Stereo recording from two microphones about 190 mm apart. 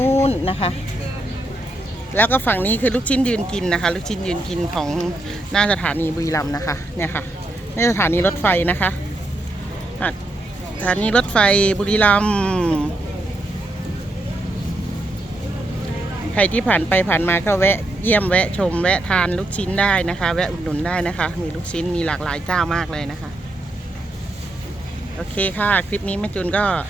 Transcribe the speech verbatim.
นู่นนะคะแล้วก็ฝั่งนี้คือลูกชิ้นยืนกินนะคะลูกชิ้นยืนกินของหน้าสถานีบุรีรัมย์นะคะเนี่ยค่ะนี่สถานีรถไฟนะคะสถานีรถไฟบุรีรัมย์ใครที่ผ่านไปผ่านมาก็แวะเยี่ยมแวะชมแวะทานลูกชิ้นได้นะคะแวะอุดหนุนได้นะคะมีลูกชิ้นมีหลากหลายเจ้ามากเลยนะคะโอเคค่ะคลิปนี้แม่จูนก็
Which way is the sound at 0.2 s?
30° left (ahead or behind).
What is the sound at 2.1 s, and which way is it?
Speech, 10° left (ahead or behind).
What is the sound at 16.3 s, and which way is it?
Speech, 5° left (ahead or behind).